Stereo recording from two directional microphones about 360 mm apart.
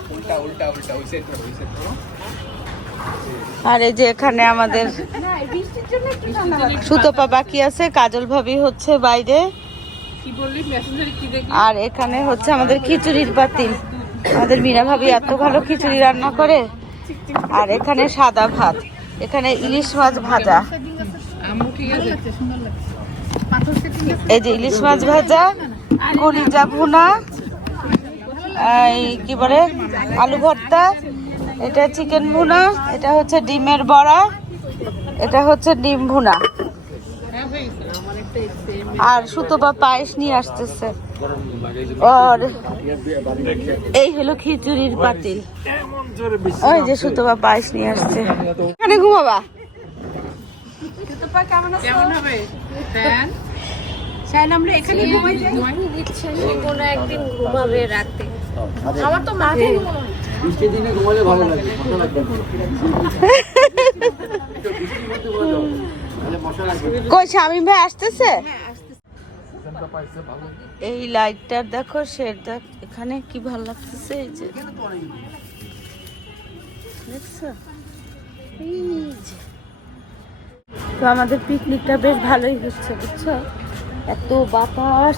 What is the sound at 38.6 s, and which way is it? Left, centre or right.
Speech, centre.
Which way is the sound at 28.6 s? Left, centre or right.
Centre.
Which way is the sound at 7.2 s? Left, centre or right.
Centre.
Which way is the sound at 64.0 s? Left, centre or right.
Centre.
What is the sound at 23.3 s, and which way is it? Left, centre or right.
Speech, left.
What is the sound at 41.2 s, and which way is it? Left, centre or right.
Speech, left.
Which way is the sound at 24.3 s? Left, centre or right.
Centre.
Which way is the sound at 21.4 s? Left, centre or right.
Left.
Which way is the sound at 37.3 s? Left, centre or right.
Left.